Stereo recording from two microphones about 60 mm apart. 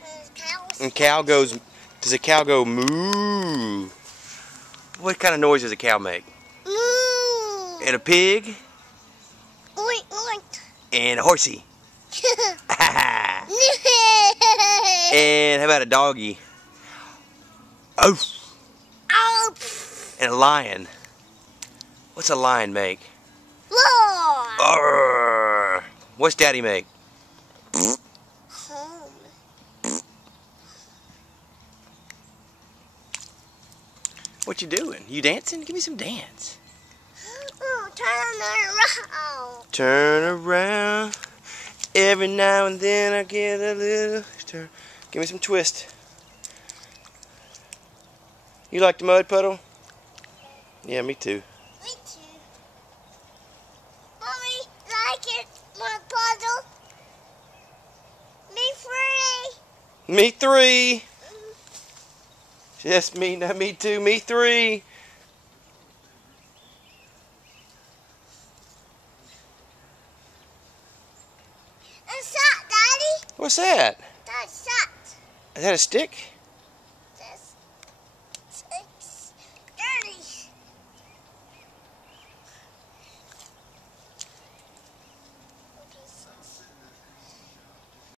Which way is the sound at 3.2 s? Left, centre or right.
Centre.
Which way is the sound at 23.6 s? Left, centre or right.
Centre.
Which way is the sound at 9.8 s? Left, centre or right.
Centre.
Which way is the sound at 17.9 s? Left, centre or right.
Centre.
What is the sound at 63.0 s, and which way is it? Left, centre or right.
Speech, centre.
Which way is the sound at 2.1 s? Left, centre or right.
Centre.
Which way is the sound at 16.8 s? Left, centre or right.
Centre.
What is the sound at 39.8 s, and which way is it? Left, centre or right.
Speech, centre.